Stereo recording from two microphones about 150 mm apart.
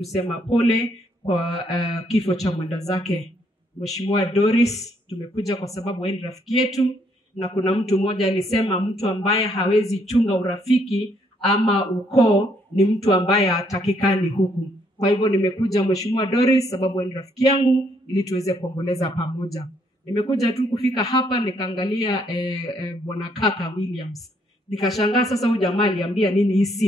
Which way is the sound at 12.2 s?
25° left (ahead or behind).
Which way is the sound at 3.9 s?
25° left (ahead or behind).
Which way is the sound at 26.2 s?
Centre (ahead or behind).